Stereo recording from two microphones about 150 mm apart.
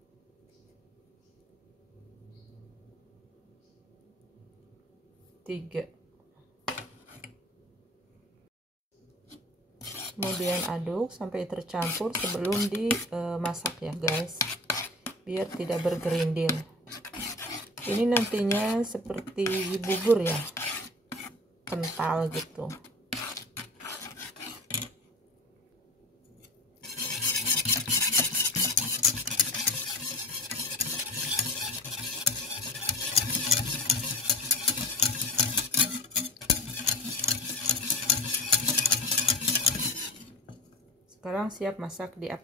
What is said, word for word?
tiga. Kemudian aduk sampai tercampur sebelum dimasak ya guys, biar tidak bergerindil. Ini nantinya seperti bubur ya, kental gitu. Sekarang siap masak di api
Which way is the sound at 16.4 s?
25° left (ahead or behind).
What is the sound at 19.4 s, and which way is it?
Speech, 15° left (ahead or behind).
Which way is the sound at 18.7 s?
5° right (ahead or behind).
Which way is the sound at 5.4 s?
5° right (ahead or behind).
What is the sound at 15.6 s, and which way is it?
Speech, centre (ahead or behind).